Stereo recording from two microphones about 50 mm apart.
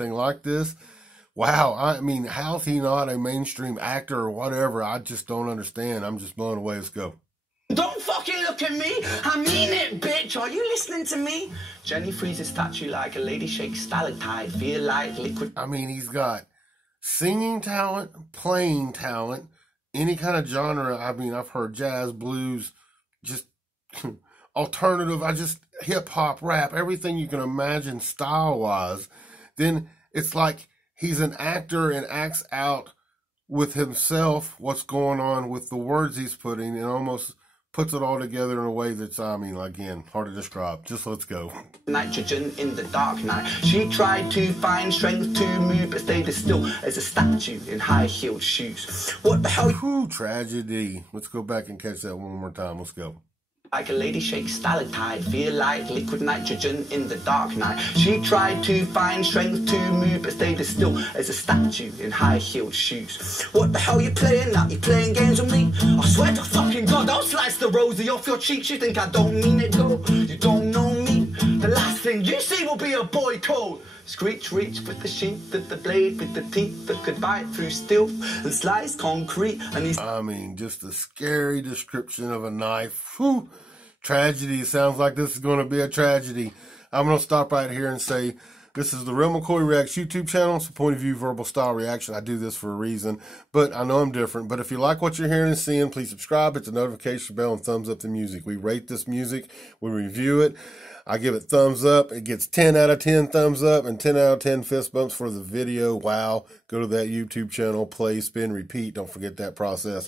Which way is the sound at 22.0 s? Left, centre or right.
Right.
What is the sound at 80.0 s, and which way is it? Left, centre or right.
Speech, right.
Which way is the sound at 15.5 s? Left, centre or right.
Right.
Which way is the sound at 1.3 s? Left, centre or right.
Centre.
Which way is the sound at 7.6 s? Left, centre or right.
Centre.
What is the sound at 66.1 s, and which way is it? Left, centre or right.
Music, centre.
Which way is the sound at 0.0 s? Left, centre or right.
Right.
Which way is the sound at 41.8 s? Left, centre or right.
Centre.